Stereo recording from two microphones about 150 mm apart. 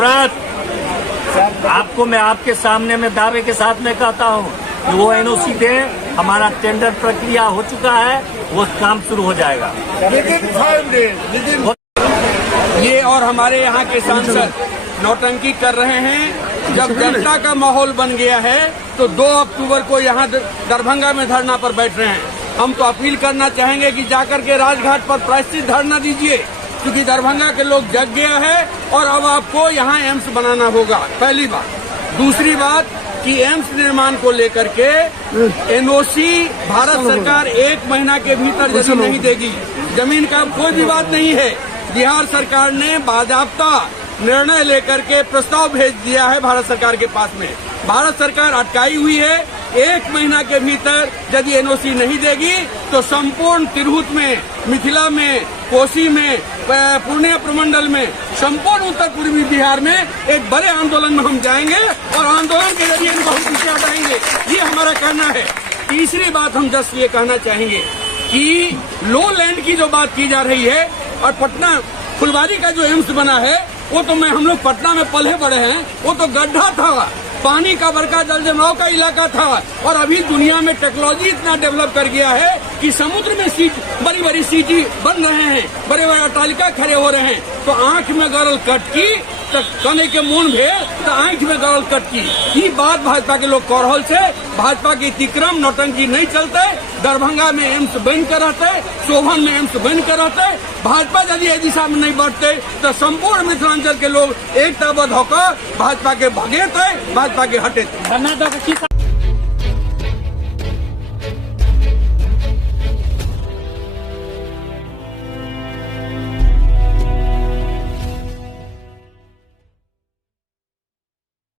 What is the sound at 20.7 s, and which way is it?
A man's voice, 30° left (ahead or behind).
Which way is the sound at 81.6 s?
35° left (ahead or behind).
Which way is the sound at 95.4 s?
30° left (ahead or behind).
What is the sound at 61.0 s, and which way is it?
A man's voice, 35° left (ahead or behind).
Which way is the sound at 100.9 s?
35° left (ahead or behind).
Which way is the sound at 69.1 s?
35° left (ahead or behind).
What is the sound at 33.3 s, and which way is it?
A man's voice, 30° left (ahead or behind).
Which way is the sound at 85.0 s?
40° left (ahead or behind).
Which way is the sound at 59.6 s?
25° left (ahead or behind).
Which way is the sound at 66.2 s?
30° left (ahead or behind).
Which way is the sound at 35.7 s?
35° left (ahead or behind).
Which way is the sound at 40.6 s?
35° left (ahead or behind).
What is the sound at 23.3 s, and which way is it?
A man's voice, 35° left (ahead or behind).